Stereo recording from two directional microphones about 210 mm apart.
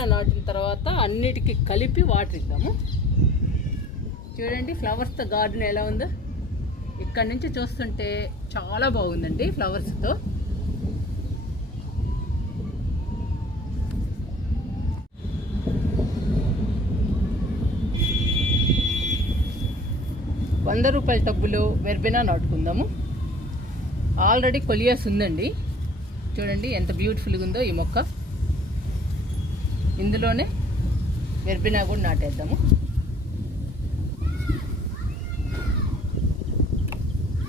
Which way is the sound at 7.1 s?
50° left (ahead or behind).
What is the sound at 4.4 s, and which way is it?
Speech, 45° left (ahead or behind).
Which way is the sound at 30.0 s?
50° right (ahead or behind).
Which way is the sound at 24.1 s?
40° right (ahead or behind).